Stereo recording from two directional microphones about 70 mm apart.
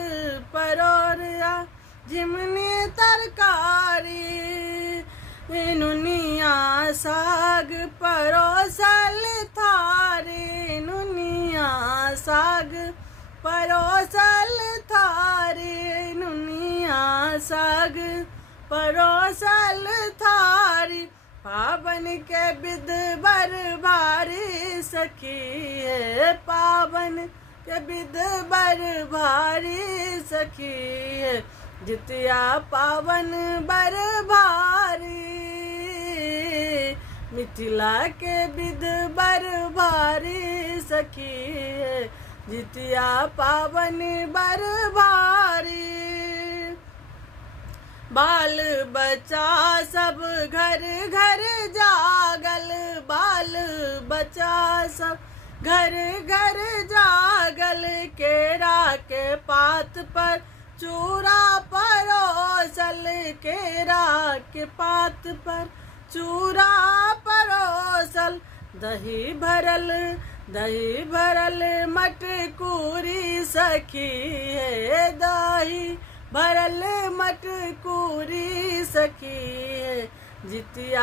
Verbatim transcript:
परोरिया जिमनी तरकारी नुनिया साग परोसल थारी नुनिया साग परोसल थारी नुनिया साग परोसल थारी पावन के बिदबर भारी सखी है पावन के बिदबर भारी सखी है जितिया पावन बर भारी मिथिला के बिदबर भारी सखी है जितिया पावन बर भारी बाल बच्चा सब घर घर जागल बाल बच्चा सब घर घर जागल केरा के पात पर चूरा परोसल केरा के पात पर चूरा परोसल दही भरल दही भरल मटकूरी सखी है दही भरल मटकूरी सखी है जितिया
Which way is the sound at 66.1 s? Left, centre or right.
Left.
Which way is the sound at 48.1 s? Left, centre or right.
Left.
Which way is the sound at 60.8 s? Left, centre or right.
Left.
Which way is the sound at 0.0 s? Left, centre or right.
Left.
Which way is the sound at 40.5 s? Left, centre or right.
Left.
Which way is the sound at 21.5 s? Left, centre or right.
Left.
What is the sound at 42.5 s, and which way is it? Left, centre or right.
Music, left.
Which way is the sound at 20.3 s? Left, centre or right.
Left.